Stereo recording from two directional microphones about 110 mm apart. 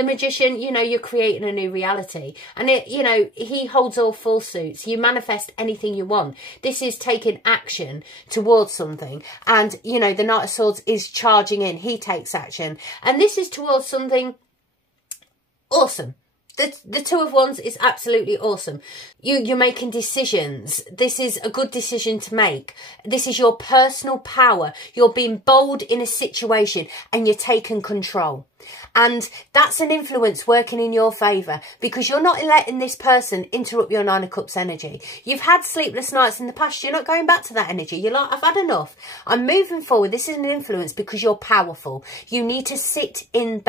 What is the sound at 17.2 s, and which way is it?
Speech, 50° left (ahead or behind).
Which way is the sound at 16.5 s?
30° left (ahead or behind).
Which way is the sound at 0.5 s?
50° left (ahead or behind).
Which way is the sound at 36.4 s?
35° left (ahead or behind).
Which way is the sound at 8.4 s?
35° left (ahead or behind).